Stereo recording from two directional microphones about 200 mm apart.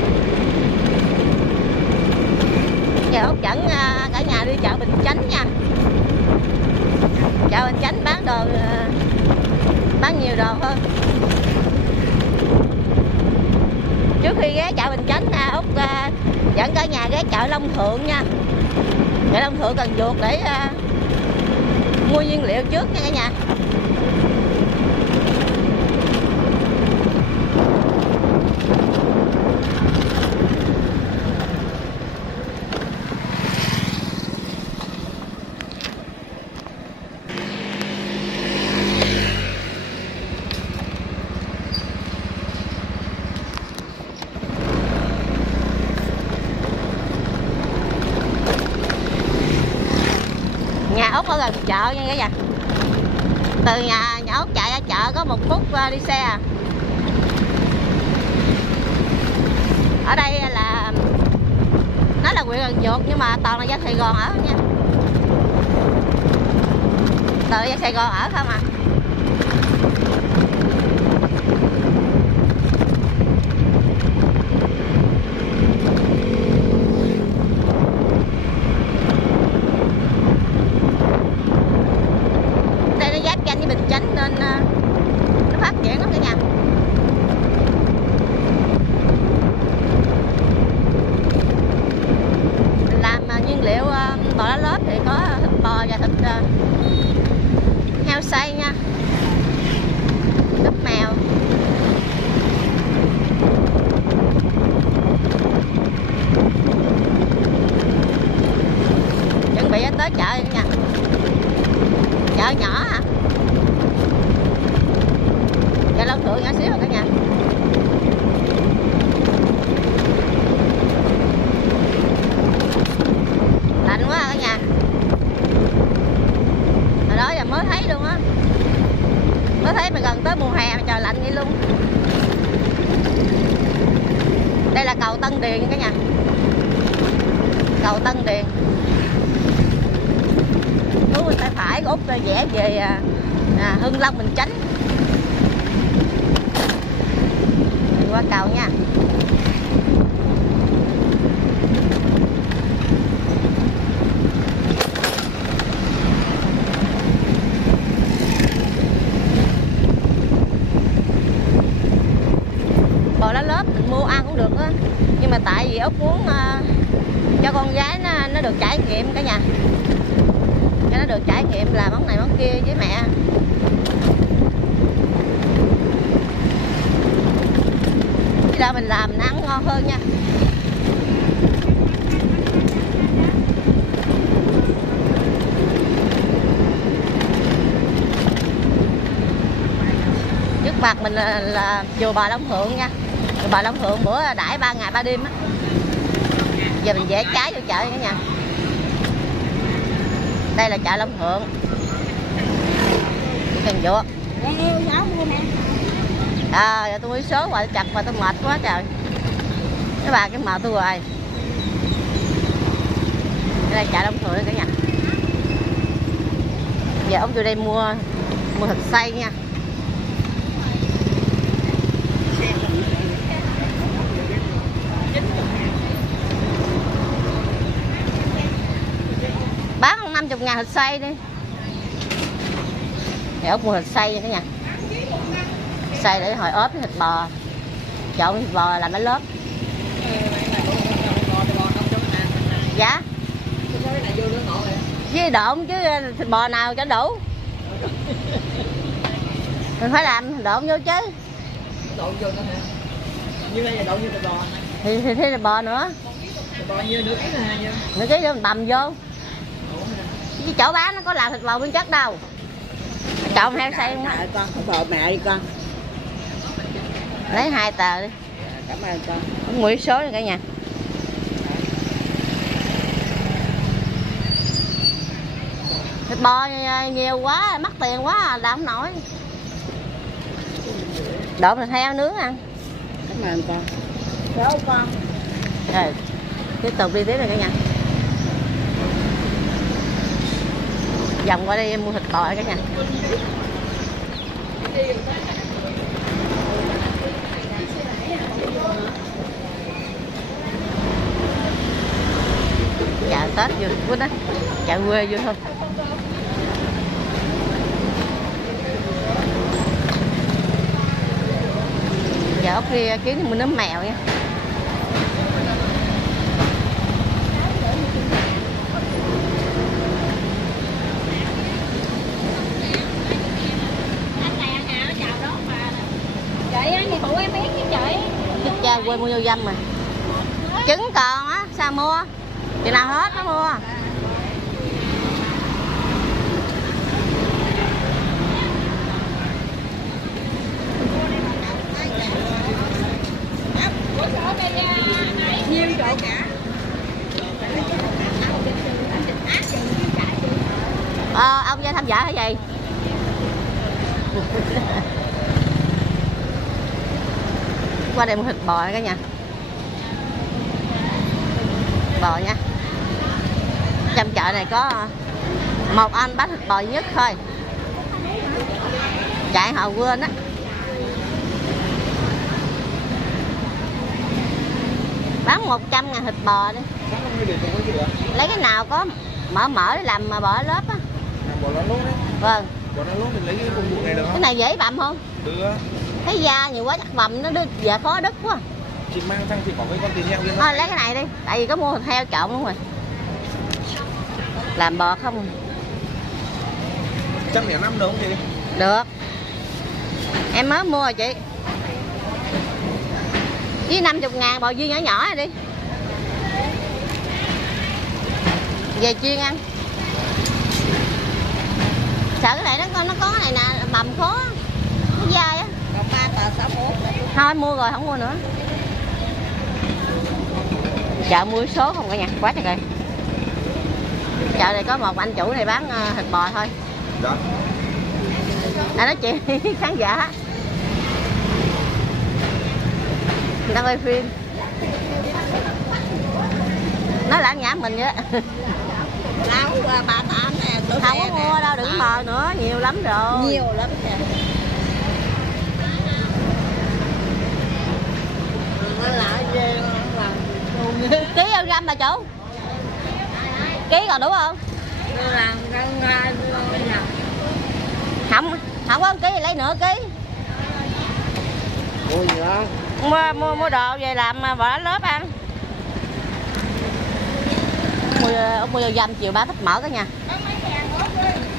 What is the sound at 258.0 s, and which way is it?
A woman's voice, 10° left (ahead or behind).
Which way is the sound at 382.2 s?
10° left (ahead or behind).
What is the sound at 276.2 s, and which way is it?
A child's voice, 10° left (ahead or behind).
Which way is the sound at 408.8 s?
Centre (ahead or behind).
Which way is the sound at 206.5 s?
Centre (ahead or behind).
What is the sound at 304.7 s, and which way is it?
Speech, centre (ahead or behind).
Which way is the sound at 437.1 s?
10° right (ahead or behind).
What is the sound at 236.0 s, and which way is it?
A woman's voice, 10° left (ahead or behind).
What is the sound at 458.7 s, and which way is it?
Speech, 20° right (ahead or behind).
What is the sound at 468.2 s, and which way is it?
Speech, 20° right (ahead or behind).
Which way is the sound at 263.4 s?
Centre (ahead or behind).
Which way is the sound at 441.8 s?
10° right (ahead or behind).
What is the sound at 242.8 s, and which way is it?
Speech, 10° left (ahead or behind).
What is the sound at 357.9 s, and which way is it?
Speech, centre (ahead or behind).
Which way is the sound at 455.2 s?
55° left (ahead or behind).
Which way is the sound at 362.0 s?
Centre (ahead or behind).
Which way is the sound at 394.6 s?
5° left (ahead or behind).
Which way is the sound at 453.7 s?
25° right (ahead or behind).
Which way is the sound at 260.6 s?
15° left (ahead or behind).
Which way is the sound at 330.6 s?
5° left (ahead or behind).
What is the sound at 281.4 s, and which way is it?
Speech, 5° right (ahead or behind).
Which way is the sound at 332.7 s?
5° right (ahead or behind).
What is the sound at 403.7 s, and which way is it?
Speech, centre (ahead or behind).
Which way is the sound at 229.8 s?
Centre (ahead or behind).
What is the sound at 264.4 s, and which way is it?
Speech, 25° right (ahead or behind).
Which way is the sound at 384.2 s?
15° left (ahead or behind).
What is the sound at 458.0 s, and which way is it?
Speech, 5° right (ahead or behind).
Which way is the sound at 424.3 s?
5° left (ahead or behind).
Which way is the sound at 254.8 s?
15° left (ahead or behind).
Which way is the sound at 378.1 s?
15° left (ahead or behind).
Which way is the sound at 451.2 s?
20° right (ahead or behind).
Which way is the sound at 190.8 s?
5° right (ahead or behind).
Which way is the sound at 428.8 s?
5° left (ahead or behind).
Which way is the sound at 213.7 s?
5° right (ahead or behind).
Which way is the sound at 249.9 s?
10° right (ahead or behind).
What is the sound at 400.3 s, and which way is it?
Speech, 5° right (ahead or behind).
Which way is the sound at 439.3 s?
60° right (ahead or behind).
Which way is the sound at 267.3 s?
Centre (ahead or behind).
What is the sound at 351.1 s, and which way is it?
A woman's voice, 15° right (ahead or behind).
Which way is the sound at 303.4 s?
5° right (ahead or behind).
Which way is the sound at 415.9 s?
55° right (ahead or behind).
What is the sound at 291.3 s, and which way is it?
Speech, centre (ahead or behind).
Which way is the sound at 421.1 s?
Centre (ahead or behind).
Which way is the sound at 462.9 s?
Centre (ahead or behind).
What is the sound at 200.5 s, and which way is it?
Speech, 5° right (ahead or behind).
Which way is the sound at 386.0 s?
15° left (ahead or behind).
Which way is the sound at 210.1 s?
Centre (ahead or behind).